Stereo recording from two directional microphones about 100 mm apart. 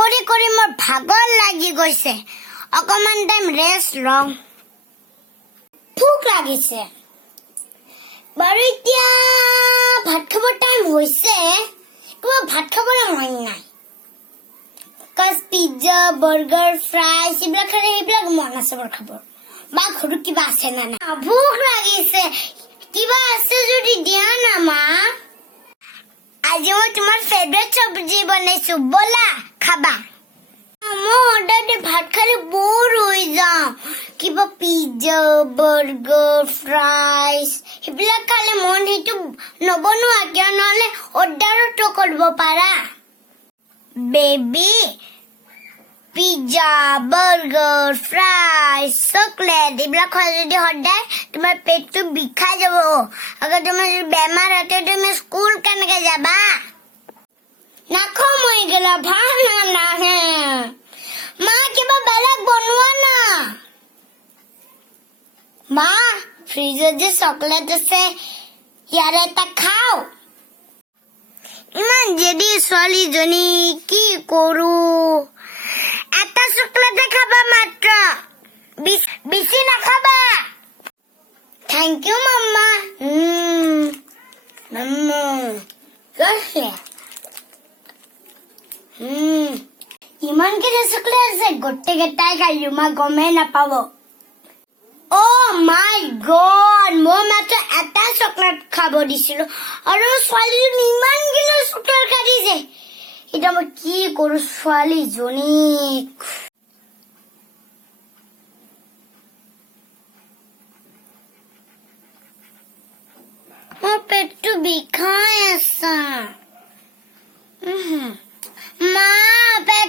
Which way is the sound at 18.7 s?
55° right (ahead or behind).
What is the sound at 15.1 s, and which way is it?
Child singing, 60° right (ahead or behind).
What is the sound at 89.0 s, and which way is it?
A child's voice, 40° right (ahead or behind).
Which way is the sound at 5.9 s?
55° right (ahead or behind).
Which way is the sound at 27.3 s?
35° right (ahead or behind).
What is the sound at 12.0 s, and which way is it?
A child's voice, 55° right (ahead or behind).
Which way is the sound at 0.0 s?
35° right (ahead or behind).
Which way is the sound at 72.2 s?
Centre (ahead or behind).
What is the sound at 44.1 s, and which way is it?
A child's voice, 25° right (ahead or behind).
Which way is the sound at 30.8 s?
55° right (ahead or behind).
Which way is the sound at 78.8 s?
20° right (ahead or behind).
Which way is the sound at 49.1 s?
20° right (ahead or behind).